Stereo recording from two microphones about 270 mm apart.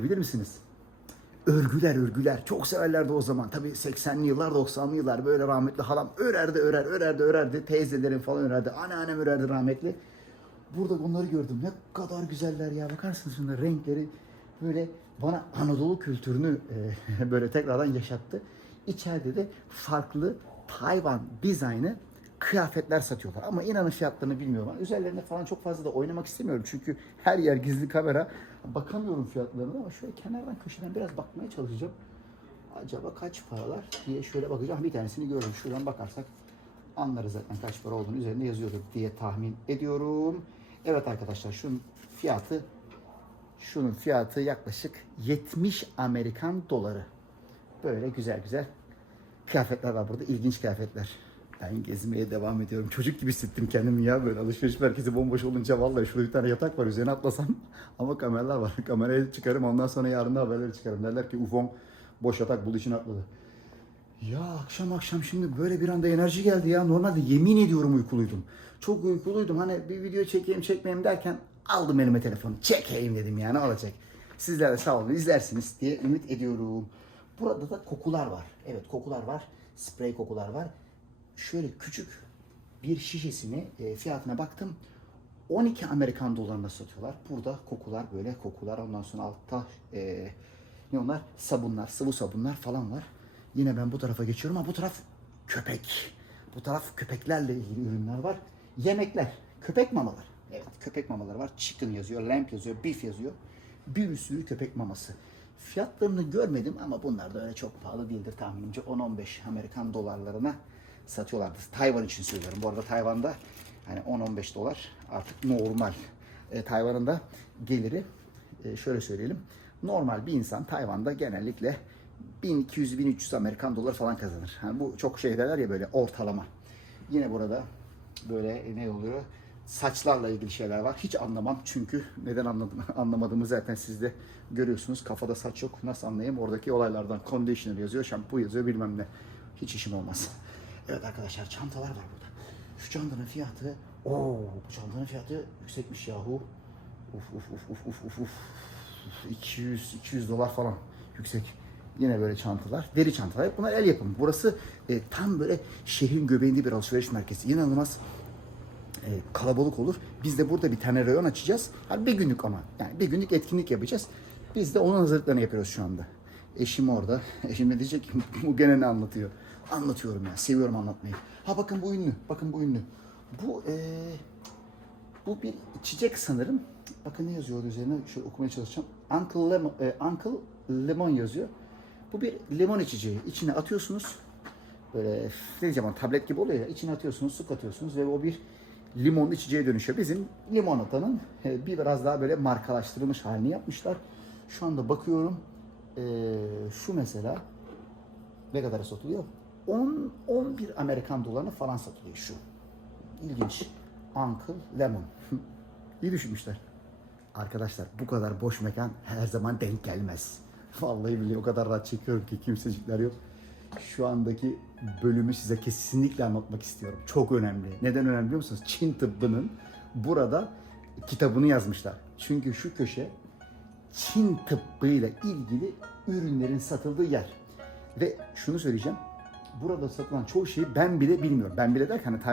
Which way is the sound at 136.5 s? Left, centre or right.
Centre.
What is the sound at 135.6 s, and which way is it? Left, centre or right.
Speech, right.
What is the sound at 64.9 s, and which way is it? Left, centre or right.
Speech, centre.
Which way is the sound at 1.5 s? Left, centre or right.
Centre.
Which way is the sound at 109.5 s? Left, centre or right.
Right.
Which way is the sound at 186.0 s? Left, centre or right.
Centre.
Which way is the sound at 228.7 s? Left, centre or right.
Centre.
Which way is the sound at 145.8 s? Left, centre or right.
Centre.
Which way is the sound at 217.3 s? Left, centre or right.
Centre.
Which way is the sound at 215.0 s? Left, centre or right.
Centre.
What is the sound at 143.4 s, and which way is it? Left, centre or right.
Speech, centre.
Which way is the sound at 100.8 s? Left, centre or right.
Right.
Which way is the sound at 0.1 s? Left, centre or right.
Centre.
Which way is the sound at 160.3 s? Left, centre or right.
Centre.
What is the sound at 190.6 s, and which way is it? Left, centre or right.
A man's voice, centre.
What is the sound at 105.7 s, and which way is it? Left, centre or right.
Speech, right.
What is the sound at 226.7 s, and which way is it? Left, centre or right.
Speech, right.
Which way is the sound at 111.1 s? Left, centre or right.
Right.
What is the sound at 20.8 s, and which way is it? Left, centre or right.
A man's voice, centre.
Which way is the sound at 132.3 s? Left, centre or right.
Centre.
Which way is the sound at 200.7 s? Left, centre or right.
Centre.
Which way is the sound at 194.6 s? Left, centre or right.
Right.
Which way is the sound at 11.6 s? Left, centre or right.
Centre.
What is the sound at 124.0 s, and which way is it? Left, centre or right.
Speech, right.